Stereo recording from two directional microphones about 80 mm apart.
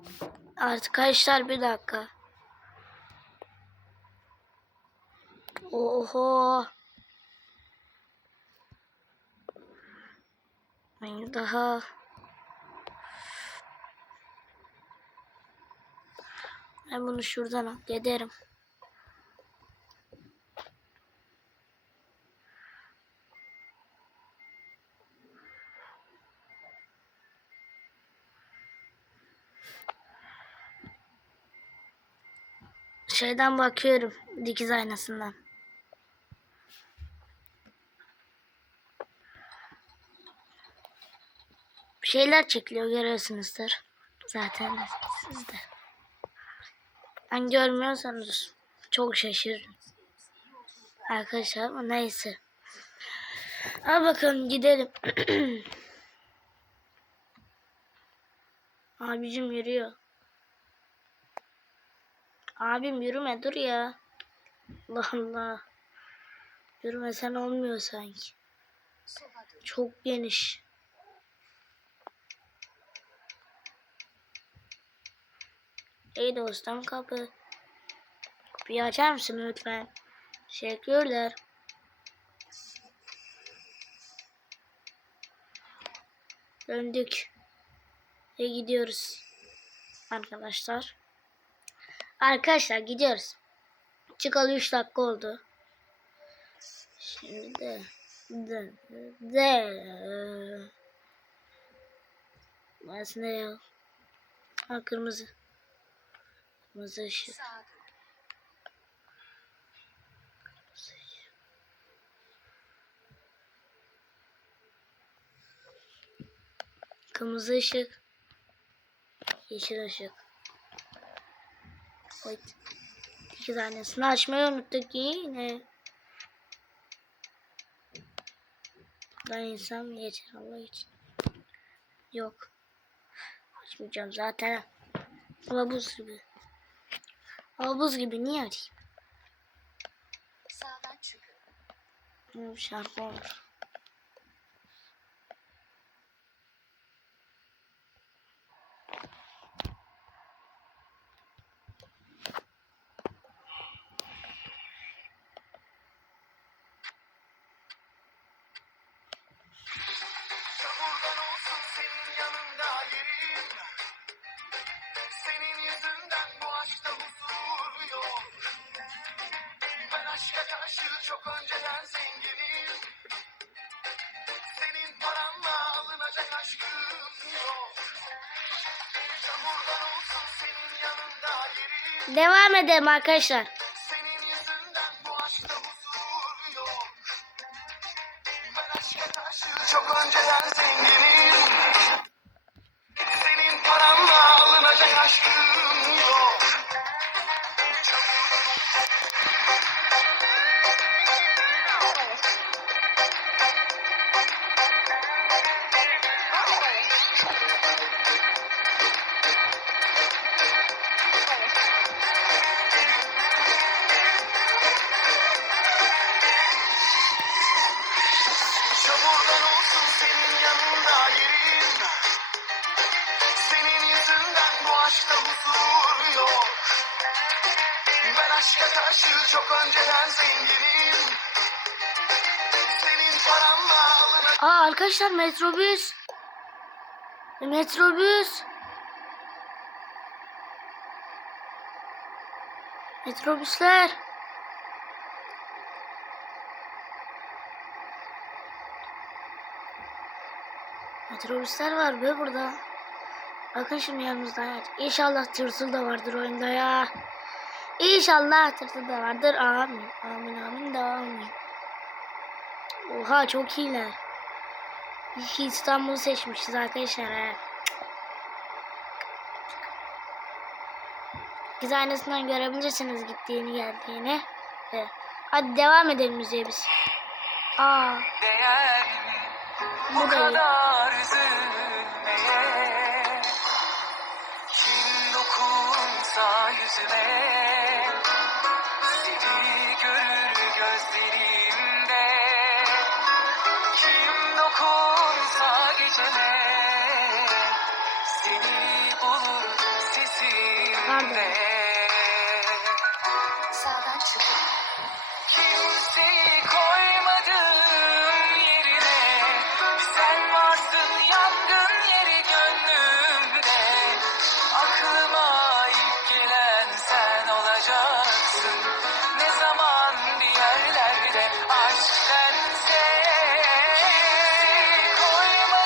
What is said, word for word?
Arkadaşlar bir dakika. Oho. Ben daha ben bunu şuradan hallederim. Şeyden bakıyorum, dikiz aynasından. Bir şeyler çekiliyor, görüyorsunuzdur. Zaten siz de. Ben görmüyorsanız çok şaşırırım. Arkadaşlar ama neyse. Al bakalım gidelim. Abicim yürüyor. Abim yürüme, dur ya. Allah Allah. Yürümesen olmuyor sanki. Çok geniş. Ey dostum, kapı. Kapıyı açar mısın lütfen? Teşekkürler. Döndük. Ve gidiyoruz. Arkadaşlar. Arkadaşlar gidiyoruz. Çıkalı üç dakika oldu. Şimdi de de de burası ne ya? Ha, kırmızı. Kırmızı ışık. Kırmızı ışık. Kırmızı ışık. Yeşil ışık. Oy. İki tanesini açmayı unuttuk yine. Ben insan mı geçer Allah için? Yok. Açmayacağım zaten. Hava buz gibi. Hava buz gibi, niye açayım? Sağdan çıkın. Şarkı olur. Çok önceden zenginim. Senin paranla alınacak aşkım yok. Çamurdan olsun senin yanında yerin. Devam edelim arkadaşlar. Senin yüzünden bu aşkta huzur yok. Ben aşka karşı çok önceden zenginim. Senin paranla alınacak aşkım yok. Çamurdan olsun senin yanında yerin. Senin yüzünden bu aşkta huzur yok. Ben aşka karşı çok önceden zenginim. Senin paranla alınacak. Aa arkadaşlar metrobüs. Metrobüs. Metrobüsler. Metrobüsler var be burada. Bakın şimdi yanımızda. İnşallah tırtıl da vardır oyunda ya. İnşallah tırtıl da vardır. Amin. Amin amin de amin. Oha çok iyiler. İyi İstanbul'u seçmişiz arkadaşlar. He. Biz aynasından görebilirsiniz gittiğini geldiğini. Evet. Hadi devam edelim müziğe biz. Aa. Bu kadar üzülmeye. Kim dokunsa yüzüme. Seni görür gözlerimde. Kim dokunsa geceme. Seni bulur sesimde. Sağdan çık. Kimseyi koymadım yerine. Sen varsın yangın yeri gönlümde. Aklıma ilk gelen sen olacaksın. Ne zaman bir yerlerde aşk dense.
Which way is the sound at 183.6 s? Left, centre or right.
Right.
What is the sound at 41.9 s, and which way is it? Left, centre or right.
Speech, centre.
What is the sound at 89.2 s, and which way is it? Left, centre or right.
Cricket, right.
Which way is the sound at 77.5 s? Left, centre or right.
Right.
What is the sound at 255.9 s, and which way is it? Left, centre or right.
Speech, centre.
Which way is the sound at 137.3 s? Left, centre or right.
Centre.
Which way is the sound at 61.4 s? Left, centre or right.
Right.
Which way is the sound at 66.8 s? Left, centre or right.
Centre.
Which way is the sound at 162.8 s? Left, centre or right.
Right.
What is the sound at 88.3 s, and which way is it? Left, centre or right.
Speech, centre.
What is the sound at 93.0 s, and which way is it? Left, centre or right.
A child's voice, centre.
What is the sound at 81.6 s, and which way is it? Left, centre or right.
Tick-tock, right.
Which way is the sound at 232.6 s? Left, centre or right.
Right.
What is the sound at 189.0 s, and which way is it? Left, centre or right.
Music, left.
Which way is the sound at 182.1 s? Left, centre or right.
Centre.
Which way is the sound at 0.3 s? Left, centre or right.
Centre.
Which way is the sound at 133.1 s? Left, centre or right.
Centre.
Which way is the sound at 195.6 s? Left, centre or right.
Right.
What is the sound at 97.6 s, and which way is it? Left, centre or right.
A child's voice, centre.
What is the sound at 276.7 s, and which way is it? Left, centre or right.
Radio, right.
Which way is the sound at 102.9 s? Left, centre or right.
Centre.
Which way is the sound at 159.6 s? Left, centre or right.
Right.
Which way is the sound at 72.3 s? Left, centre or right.
Right.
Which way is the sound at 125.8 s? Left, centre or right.
Right.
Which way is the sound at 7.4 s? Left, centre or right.
Left.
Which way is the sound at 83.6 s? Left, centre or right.
Right.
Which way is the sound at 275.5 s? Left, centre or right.
Centre.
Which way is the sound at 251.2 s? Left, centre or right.
Centre.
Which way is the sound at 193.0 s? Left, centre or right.
Left.